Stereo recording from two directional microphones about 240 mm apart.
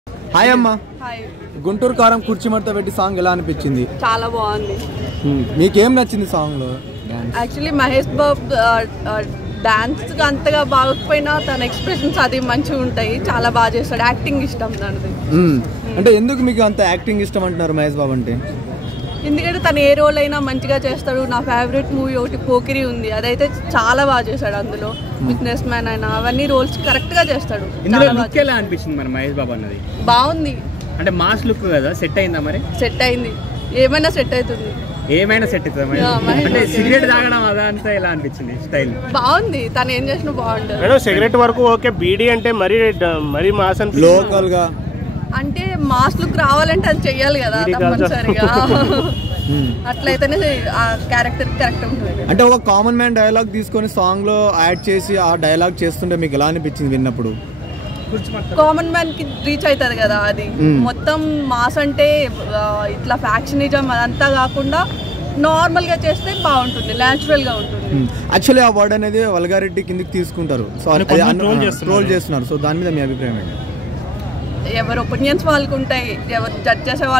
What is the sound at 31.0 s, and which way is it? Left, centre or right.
Speech, left.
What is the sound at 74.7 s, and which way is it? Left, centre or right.
Speech, centre.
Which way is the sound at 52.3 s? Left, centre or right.
Right.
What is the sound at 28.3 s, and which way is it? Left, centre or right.
Speech, left.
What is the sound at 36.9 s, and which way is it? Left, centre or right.
Speech, left.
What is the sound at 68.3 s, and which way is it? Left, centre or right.
Speech, right.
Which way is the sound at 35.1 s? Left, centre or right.
Left.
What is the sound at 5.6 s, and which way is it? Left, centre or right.
Speech, right.